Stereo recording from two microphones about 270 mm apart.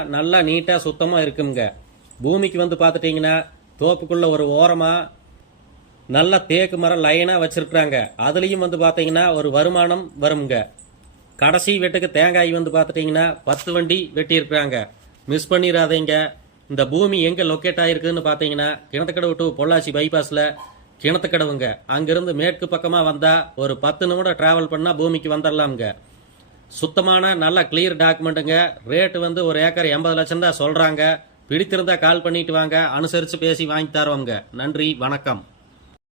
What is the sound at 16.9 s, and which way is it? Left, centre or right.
Speech, left.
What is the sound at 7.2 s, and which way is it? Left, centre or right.
Speech, left.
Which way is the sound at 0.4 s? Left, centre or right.
Left.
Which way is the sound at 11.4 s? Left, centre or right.
Left.